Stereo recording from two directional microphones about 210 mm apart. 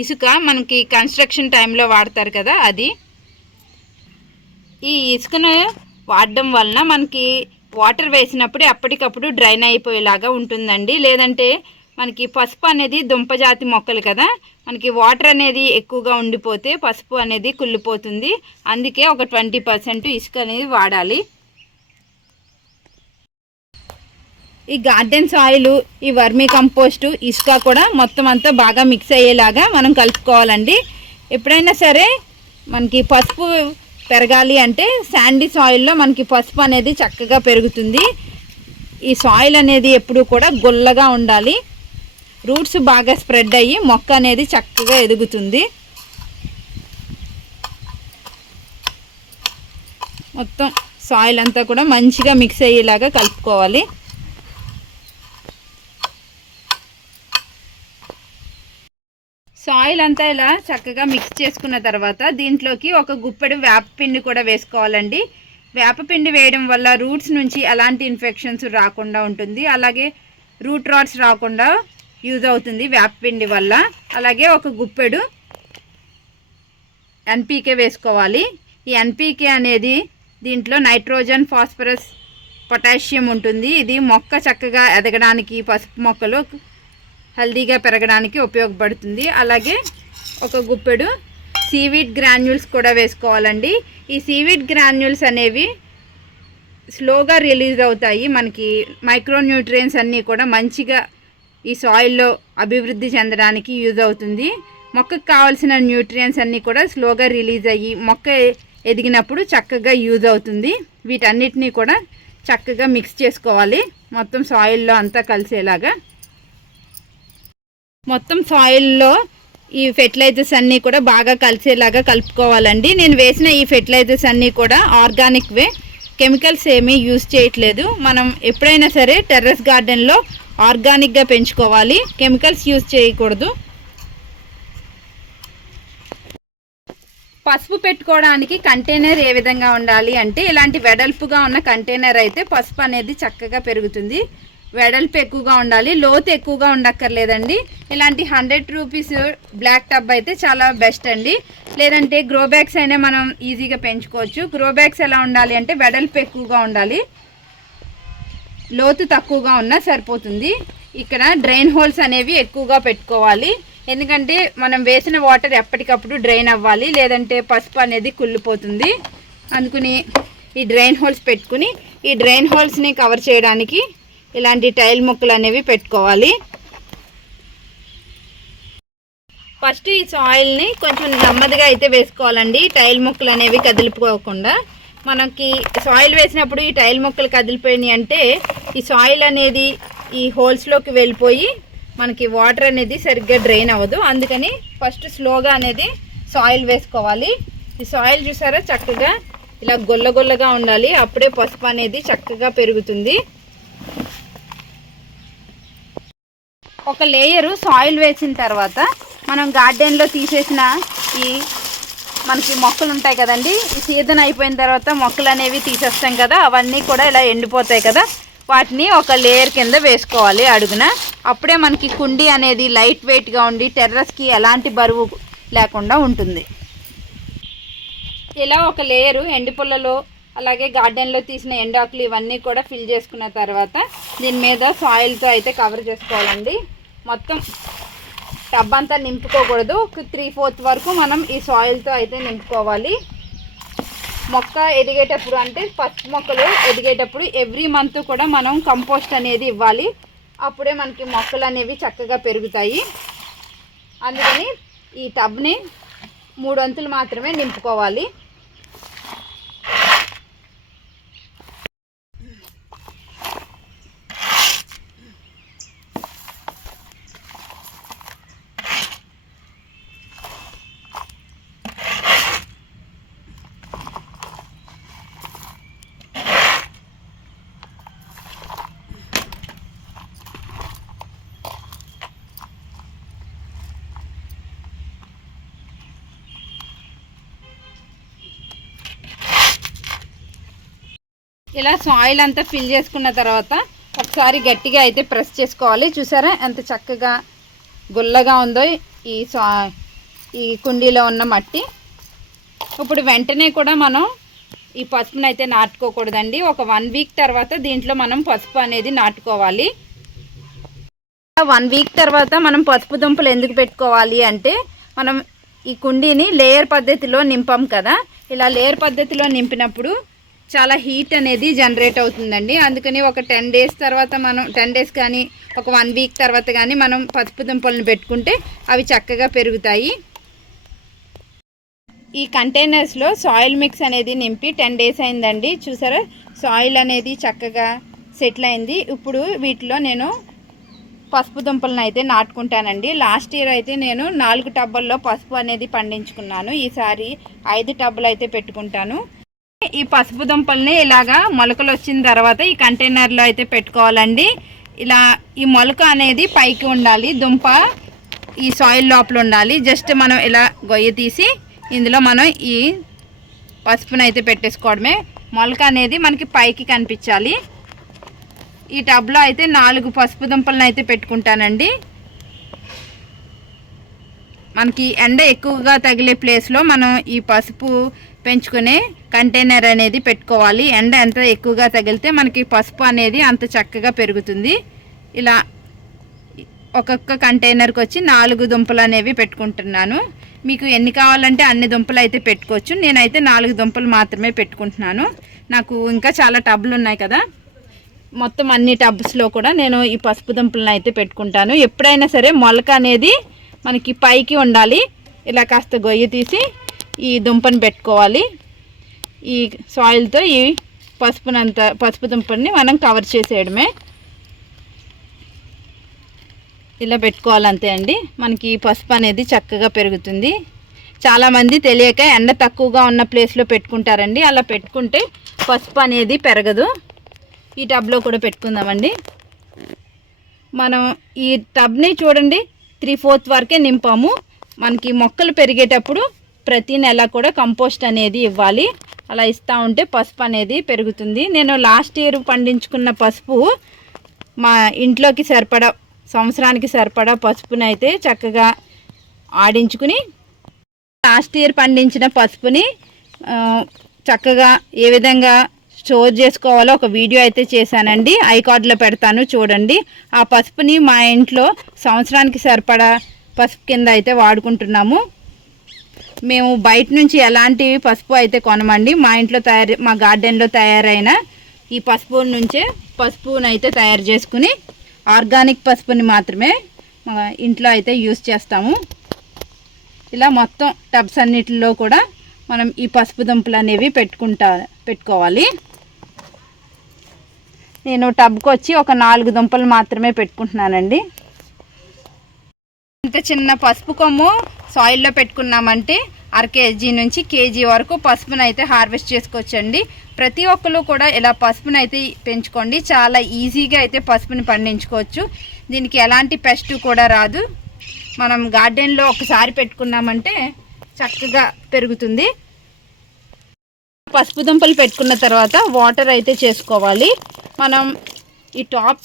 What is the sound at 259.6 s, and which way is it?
Crunch, 10° right (ahead or behind).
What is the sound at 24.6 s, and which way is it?
Speech, 35° right (ahead or behind).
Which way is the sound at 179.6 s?
30° right (ahead or behind).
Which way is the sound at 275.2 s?
10° right (ahead or behind).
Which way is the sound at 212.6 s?
15° right (ahead or behind).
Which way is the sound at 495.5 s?
45° left (ahead or behind).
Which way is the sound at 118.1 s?
35° right (ahead or behind).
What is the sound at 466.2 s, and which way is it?
Speech, 40° right (ahead or behind).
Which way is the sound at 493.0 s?
40° left (ahead or behind).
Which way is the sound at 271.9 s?
15° right (ahead or behind).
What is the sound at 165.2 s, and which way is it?
A woman's voice, 50° right (ahead or behind).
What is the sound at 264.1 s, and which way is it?
Rub, 20° right (ahead or behind).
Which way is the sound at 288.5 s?
20° right (ahead or behind).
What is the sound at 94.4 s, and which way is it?
A woman's voice, 35° right (ahead or behind).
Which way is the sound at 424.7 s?
30° right (ahead or behind).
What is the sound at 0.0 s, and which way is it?
Speech, 40° left (ahead or behind).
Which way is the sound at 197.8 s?
25° right (ahead or behind).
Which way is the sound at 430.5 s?
35° right (ahead or behind).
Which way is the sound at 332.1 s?
30° left (ahead or behind).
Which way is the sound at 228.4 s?
25° right (ahead or behind).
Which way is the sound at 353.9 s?
35° right (ahead or behind).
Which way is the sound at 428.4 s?
40° right (ahead or behind).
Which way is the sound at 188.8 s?
30° right (ahead or behind).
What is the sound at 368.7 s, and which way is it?
A woman's voice, 40° right (ahead or behind).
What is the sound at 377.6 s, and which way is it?
Speech, 50° right (ahead or behind).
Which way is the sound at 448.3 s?
30° right (ahead or behind).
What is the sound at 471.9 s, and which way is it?
Speech, 35° right (ahead or behind).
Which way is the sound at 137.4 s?
45° right (ahead or behind).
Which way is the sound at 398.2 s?
25° right (ahead or behind).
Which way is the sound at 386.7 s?
50° right (ahead or behind).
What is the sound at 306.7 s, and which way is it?
A woman's voice, 30° right (ahead or behind).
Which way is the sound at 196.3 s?
20° right (ahead or behind).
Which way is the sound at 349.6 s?
35° right (ahead or behind).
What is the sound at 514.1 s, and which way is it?
Speech, 25° right (ahead or behind).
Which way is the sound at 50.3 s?
30° right (ahead or behind).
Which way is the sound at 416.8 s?
35° right (ahead or behind).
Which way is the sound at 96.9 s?
35° right (ahead or behind).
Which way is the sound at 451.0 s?
40° right (ahead or behind).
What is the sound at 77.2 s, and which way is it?
A woman's voice, 50° right (ahead or behind).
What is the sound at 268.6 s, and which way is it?
Rub, 15° right (ahead or behind).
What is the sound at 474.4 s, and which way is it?
Speech, 45° right (ahead or behind).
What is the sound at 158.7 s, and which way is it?
A woman's voice, 45° right (ahead or behind).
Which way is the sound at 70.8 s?
50° right (ahead or behind).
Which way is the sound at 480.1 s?
45° right (ahead or behind).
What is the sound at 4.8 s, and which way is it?
Speech, 25° left (ahead or behind).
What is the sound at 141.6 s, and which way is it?
A woman's voice, 50° right (ahead or behind).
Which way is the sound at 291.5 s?
35° right (ahead or behind).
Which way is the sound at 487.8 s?
5° right (ahead or behind).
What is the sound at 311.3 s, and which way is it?
A woman's voice, 15° right (ahead or behind).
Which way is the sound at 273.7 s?
20° left (ahead or behind).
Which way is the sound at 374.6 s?
50° right (ahead or behind).